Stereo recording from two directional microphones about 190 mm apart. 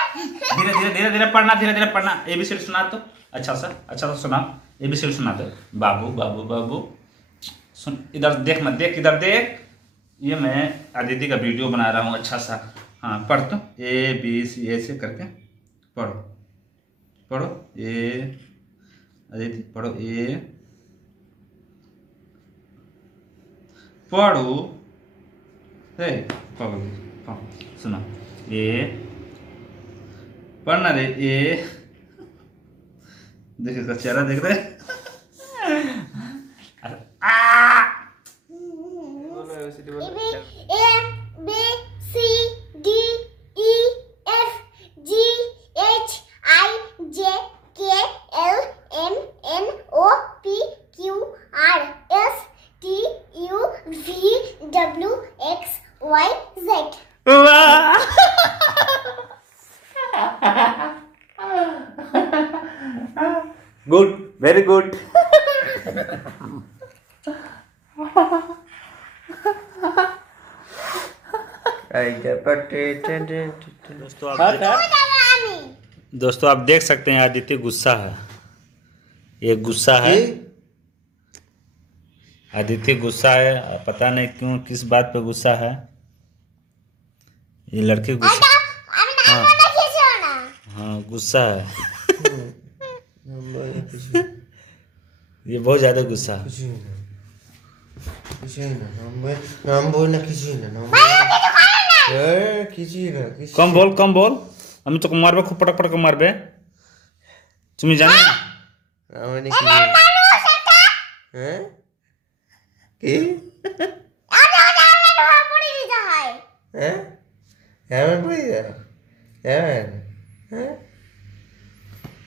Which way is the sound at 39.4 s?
10° left (ahead or behind).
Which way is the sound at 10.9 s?
Centre (ahead or behind).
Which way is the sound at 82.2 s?
45° left (ahead or behind).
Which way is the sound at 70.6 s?
10° right (ahead or behind).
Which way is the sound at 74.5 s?
30° left (ahead or behind).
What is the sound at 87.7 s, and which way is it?
Speech, 35° left (ahead or behind).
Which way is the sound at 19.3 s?
Centre (ahead or behind).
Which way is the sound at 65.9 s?
15° left (ahead or behind).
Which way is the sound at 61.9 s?
30° left (ahead or behind).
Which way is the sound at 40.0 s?
20° left (ahead or behind).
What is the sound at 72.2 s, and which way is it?
Mantra, 15° right (ahead or behind).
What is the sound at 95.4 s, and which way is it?
A man's voice, 45° left (ahead or behind).